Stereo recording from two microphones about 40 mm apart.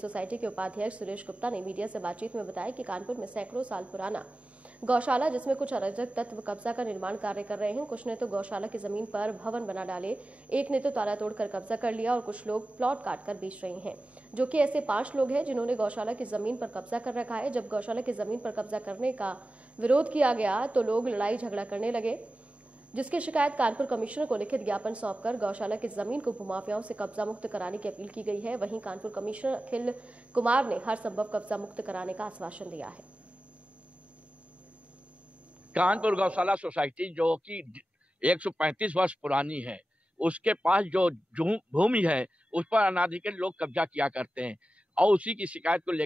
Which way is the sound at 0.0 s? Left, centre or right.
Right.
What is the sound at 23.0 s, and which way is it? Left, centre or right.
A man's voice, right.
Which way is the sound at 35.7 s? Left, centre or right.
Right.